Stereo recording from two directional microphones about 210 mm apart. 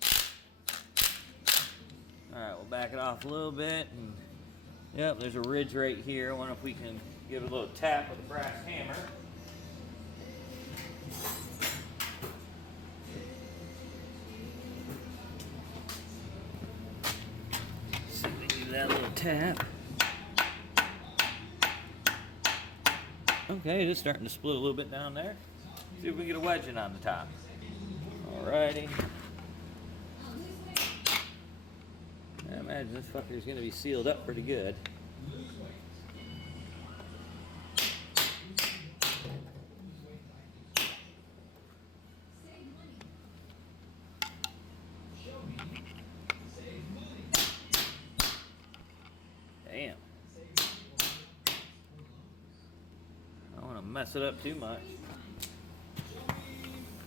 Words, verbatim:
Alright, we'll back it off a little bit. And, yep, there's a ridge right here. I wonder if we can give it a little tap with a brass hammer. See if we can give that a little tap. Okay, just starting to split a little bit down there. See if we can get a wedge in on the top. Alrighty. I imagine this fucker is going to be sealed up pretty good. Damn. I don't want to mess it up too much.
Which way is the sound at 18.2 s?
45° right (ahead or behind).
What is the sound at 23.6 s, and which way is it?
A man's voice, 30° right (ahead or behind).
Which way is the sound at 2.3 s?
15° left (ahead or behind).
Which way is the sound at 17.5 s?
35° right (ahead or behind).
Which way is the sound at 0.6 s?
25° left (ahead or behind).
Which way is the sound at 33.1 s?
15° left (ahead or behind).